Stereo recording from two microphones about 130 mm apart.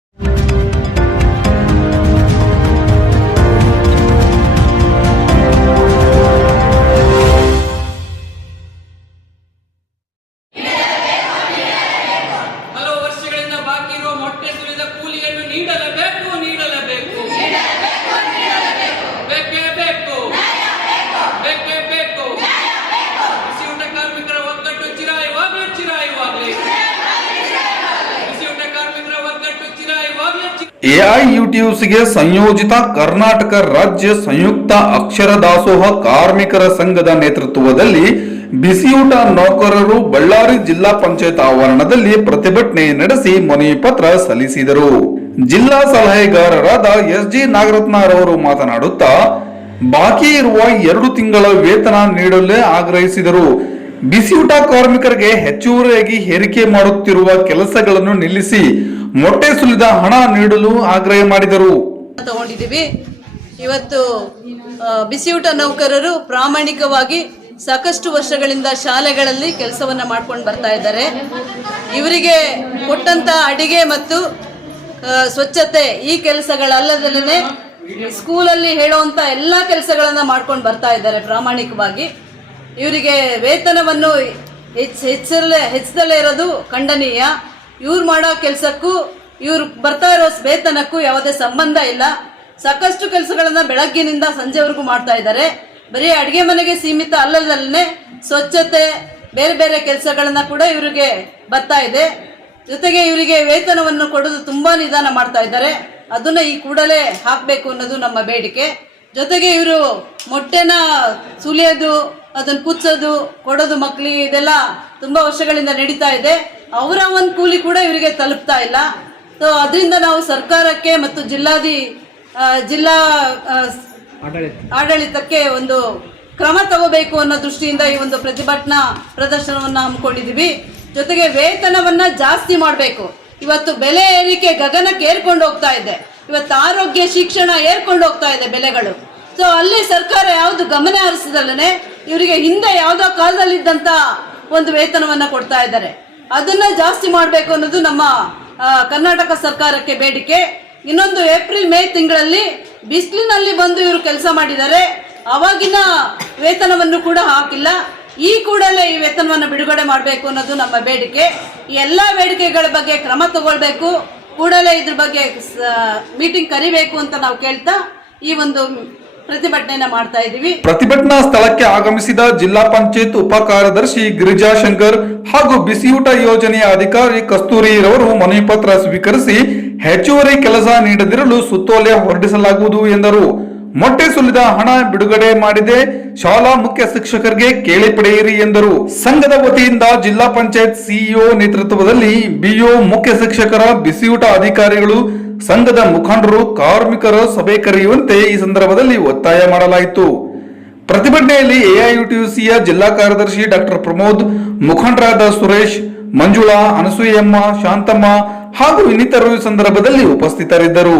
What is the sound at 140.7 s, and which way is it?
A woman's voice, 40° right (ahead or behind).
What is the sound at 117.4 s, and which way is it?
A woman's voice, 40° right (ahead or behind).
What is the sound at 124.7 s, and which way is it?
A woman's voice, 40° right (ahead or behind).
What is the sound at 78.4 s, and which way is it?
A woman's voice, 35° right (ahead or behind).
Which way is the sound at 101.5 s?
35° right (ahead or behind).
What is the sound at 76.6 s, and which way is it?
A woman's voice, 40° right (ahead or behind).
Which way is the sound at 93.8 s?
40° right (ahead or behind).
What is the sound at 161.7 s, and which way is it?
A woman's voice, 40° right (ahead or behind).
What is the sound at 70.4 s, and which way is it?
A woman's voice, centre (ahead or behind).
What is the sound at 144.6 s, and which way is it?
A woman's voice, 40° right (ahead or behind).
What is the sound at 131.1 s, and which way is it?
A woman's voice, 40° right (ahead or behind).